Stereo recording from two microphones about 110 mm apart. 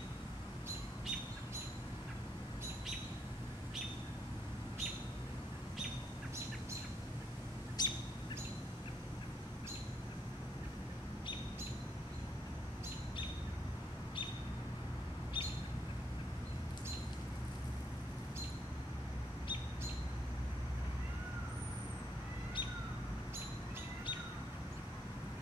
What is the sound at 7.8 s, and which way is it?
Bird, 35° left (ahead or behind).